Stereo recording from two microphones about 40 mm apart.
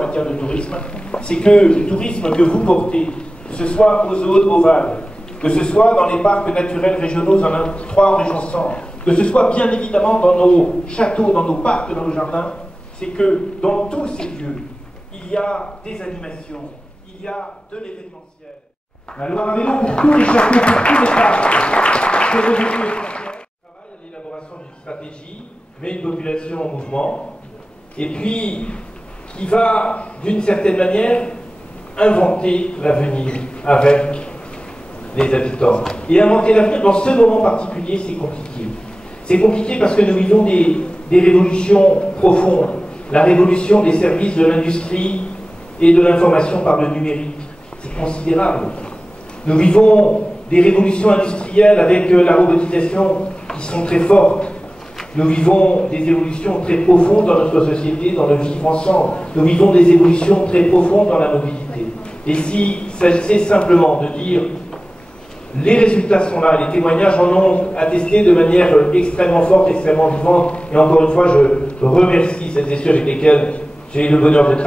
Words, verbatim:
En matière de tourisme, c'est que le tourisme que vous portez, que ce soit aux eaux de Beauval, que ce soit dans les parcs naturels régionaux, nous en avons trois en région centre, que ce soit bien évidemment dans nos châteaux, dans nos parcs, dans nos jardins, c'est que dans tous ces lieux, il y a des animations, il y a de l'événementiel. La Loire à vélo pour tous les châteaux, pour tous les parcs, c'est devenu essentiel. On travaille à l'élaboration d'une stratégie, met une population en mouvement, et puis qui va, d'une certaine manière, inventer l'avenir avec les habitants. Et inventer l'avenir dans ce moment particulier, c'est compliqué. C'est compliqué parce que nous vivons des, des révolutions profondes. La révolution des services de l'industrie et de l'information par le numérique. C'est considérable. Nous vivons des révolutions industrielles avec la robotisation qui sont très fortes. Nous vivons des évolutions très profondes dans notre société, dans le vivre ensemble. Nous vivons des évolutions très profondes dans la mobilité. Et s'il s'agissait simplement de dire les résultats sont là, les témoignages en ont attesté de manière extrêmement forte, extrêmement vivante, et encore une fois je remercie celles et ceux avec lesquels j'ai eu le bonheur de travailler.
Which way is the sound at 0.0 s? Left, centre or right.
Left.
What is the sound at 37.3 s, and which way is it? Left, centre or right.
A man's voice, left.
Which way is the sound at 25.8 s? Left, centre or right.
Left.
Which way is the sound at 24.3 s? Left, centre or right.
Left.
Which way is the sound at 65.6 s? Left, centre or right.
Left.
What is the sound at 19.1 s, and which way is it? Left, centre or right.
Speech, left.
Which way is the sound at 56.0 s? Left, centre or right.
Left.